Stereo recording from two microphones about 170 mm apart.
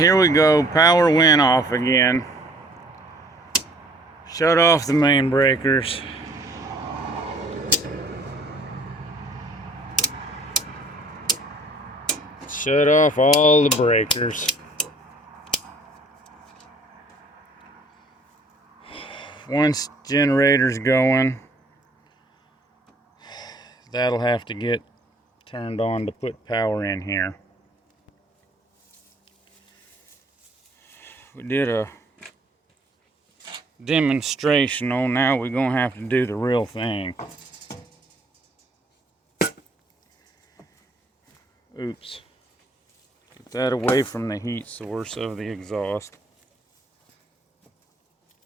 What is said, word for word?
Here we go, power went off again. Shut off the main breakers. Shut off all the breakers. Once generator's going, that'll have to get turned on to put power in here. We did a demonstration on, now we're gonna have to do the real thing. Oops. Get that away from the heat source of the exhaust.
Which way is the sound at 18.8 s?
30° left (ahead or behind).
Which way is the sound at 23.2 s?
25° left (ahead or behind).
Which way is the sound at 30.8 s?
10° left (ahead or behind).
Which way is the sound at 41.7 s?
25° left (ahead or behind).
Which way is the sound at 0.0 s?
20° left (ahead or behind).